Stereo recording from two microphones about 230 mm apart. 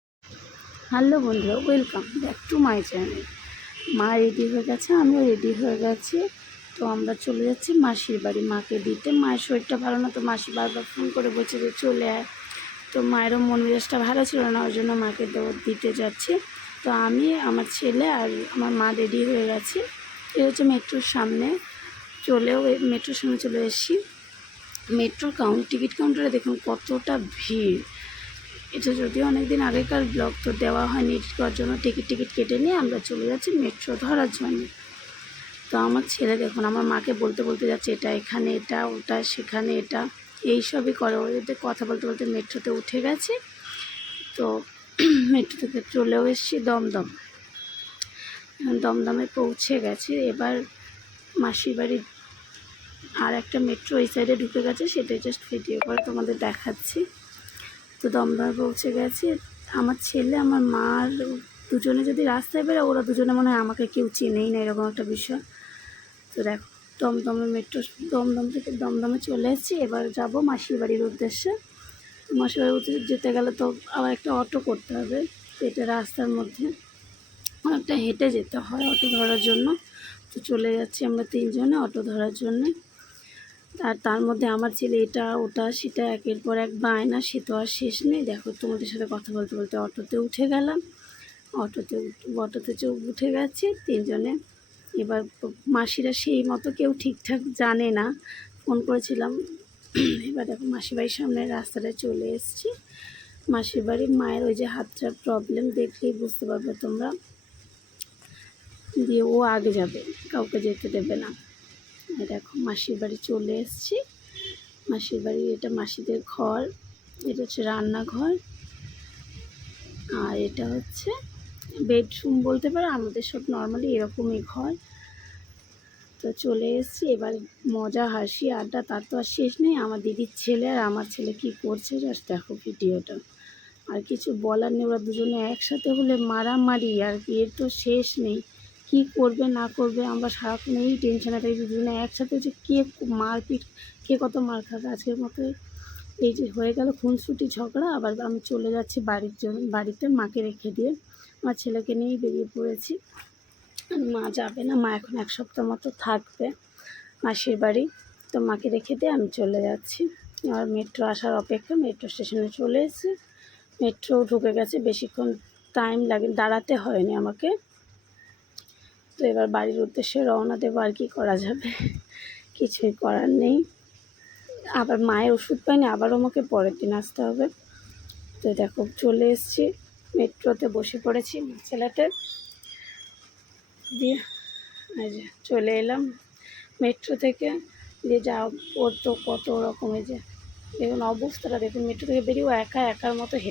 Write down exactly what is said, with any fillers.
Hello বন্ধুরা, welcome back to my channel. মা ready হয়ে গেছে, আমিও রেডি হয়ে গেছি। তো আমরা চলে যাচ্ছি মাসির বাড়ি মাকে দিতে। মায়ের শরীরটা ভালো না, তো মাসি বারবার ফোন করে বলছে যে চলে আয়। তো মায়েরও মন মেজাজটা ভালো ছিল না, ওই জন্য মাকে দিতে যাচ্ছি। তো আমি, আমার ছেলে আর আমার মা রেডি হয়ে গেছি। এই হচ্ছে মেট্রোর সামনে, চলেও মেট্রোর সামনে চলে এসেছি। মেট্রোর কাউন্ট টিকিট কাউন্টারে দেখুন কতটা ভিড়। এটা যদিও অনেক দিন আগেকার ব্লগ, তো দেওয়া হয়নি এডিট করার জন্য। টিকিট টিকিট কেটে নিয়ে আমরা চলে যাচ্ছি মেট্রো ধরার জন্য। তো আমার ছেলে দেখুন আমার মাকে বলতে বলতে যাচ্ছে এটা এখানে, এটা ওটা সেখানে, এটা এইসবই করে। ওদের কথা বলতে বলতে মেট্রোতে উঠে গেছে। তো মেট্রো থেকে চলেও এসেছি দমদম। দমদমে পৌঁছে গেছি। এবার মাসির বাড়ির আর একটা মেট্রো এই সাইডে ঢুকে গেছে, সেটাই জাস্ট ভিডিও করে তোমাদের দেখাচ্ছি। তো দমদমে পৌঁছে গেছি। আমার ছেলে আমার মার দুজনে যদি রাস্তায় বেরোয়, ওরা দুজনে মনে হয় আমাকে কেউ চেনেই না, এরকম একটা বিষয়। তো দেখো দমদমে মেট্রো, দমদম থেকে দমদমে চলে এসেছি। এবার যাব মাসির বাড়ির উদ্দেশ্যে। মাসির বাড়ির উদ্দেশ্যে যেতে গেলে তো আবার একটা অটো করতে হবে। তো এটা রাস্তার মধ্যে অনেকটা হেঁটে যেতে হয় অটো ধরার জন্য। তো চলে যাচ্ছি আমরা তিনজনে অটো ধরার জন্যে। আর তার মধ্যে আমার ছেলে এটা ওটা সেটা একের পর এক বায়না, সে তো আর শেষ নেই। দেখো তোমাদের সাথে কথা বলতে বলতে অটোতে উঠে গেলাম। অটোতে অটোতে উঠে গেছি তিনজনে। এবার মাসিরা সেই মতো কেউ ঠিকঠাক জানে না, ফোন করেছিলাম। এবার দেখো মাসির বাড়ির সামনে রাস্তাটায় চলে এসেছি। মাসির বাড়ি মায়ের ওই যে হাতটার প্রবলেম দেখলেই বুঝতে পারবে তোমরা। দিয়ে ও আগে যাবে, কাউকে যেতে দেবে না। দেখো মাসির বাড়ি চলে এসেছি। মাসির বাড়ি, এটা মাসিদের ঘর, এটা হচ্ছে রান্নাঘর, আর এটা হচ্ছে বেডরুম বলতে পারো। আমাদের সব নর্মালি এরকমই ঘর। তো চলে এসেছি। এবার মজা হাসি আড্ডা তার তো আর শেষ নেই। আমার দিদির ছেলে আর আমার ছেলে কি করছে জাস্ট দেখো ভিডিওটা। আর কিছু বলার নেই, ওরা দুজনে একসাথে হলে মারামারি আর কি, এর তো শেষ নেই। কী করবে না করবে আমরা সারাক্ষণ এই টেনশনে থাকি। দুজনে একসাথে হচ্ছে কে মারপিট, কে কত মার খাবে। আজকের মতো এই যে হয়ে গেল খুনসুটি ঝগড়া। আবার আমি চলে যাচ্ছি বাড়ির জন্য, বাড়িতে মাকে রেখে দিয়ে আমার ছেলেকে নিয়েই বেরিয়ে পড়েছি। আর মা যাবে না, মা এখন এক সপ্তাহ মতো থাকবে মাসির বাড়ি। তো মাকে রেখে দিয়ে আমি চলে যাচ্ছি। আর মেট্রো আসার অপেক্ষা, মেট্রো স্টেশনে চলে এসেছি। মেট্রো ঢুকে গেছে, বেশিক্ষণ টাইম লাগে, দাঁড়াতে হয়নি আমাকে। তো এবার বাড়ির উদ্দেশ্যে রওনা দেবো। আর কি করা যাবে, কিছুই করার নেই। আবার মায়ের ওষুধ পাইনি, আবার আমাকে পরের দিন আসতে হবে। তো দেখো চলে এসেছি, মেট্রোতে বসে পড়েছি ছেলেতে দিয়ে চলে এলাম মেট্রো থেকে। দিয়ে যা ওর তো কত রকমের যে দেখুন অবস্থাটা দেখুন, মেট্রো থেকে বেরিয়েও একা একার মতো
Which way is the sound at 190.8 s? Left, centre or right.
Centre.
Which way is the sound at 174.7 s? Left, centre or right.
Centre.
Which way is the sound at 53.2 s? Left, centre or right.
Centre.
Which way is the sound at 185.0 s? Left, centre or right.
Centre.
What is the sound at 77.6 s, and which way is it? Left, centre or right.
Speech, centre.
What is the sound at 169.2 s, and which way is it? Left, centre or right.
Speech, centre.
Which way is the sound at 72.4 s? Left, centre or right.
Centre.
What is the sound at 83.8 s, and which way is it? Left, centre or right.
Speech, centre.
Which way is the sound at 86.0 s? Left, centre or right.
Centre.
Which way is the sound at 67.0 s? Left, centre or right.
Centre.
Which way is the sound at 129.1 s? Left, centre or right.
Centre.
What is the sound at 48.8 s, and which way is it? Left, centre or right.
Speech, centre.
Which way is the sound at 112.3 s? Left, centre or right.
Centre.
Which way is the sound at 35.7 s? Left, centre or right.
Centre.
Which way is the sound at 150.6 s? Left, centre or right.
Centre.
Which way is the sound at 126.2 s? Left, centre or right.
Centre.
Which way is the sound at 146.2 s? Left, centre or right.
Centre.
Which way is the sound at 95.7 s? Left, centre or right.
Centre.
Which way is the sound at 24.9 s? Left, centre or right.
Centre.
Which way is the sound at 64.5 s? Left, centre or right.
Centre.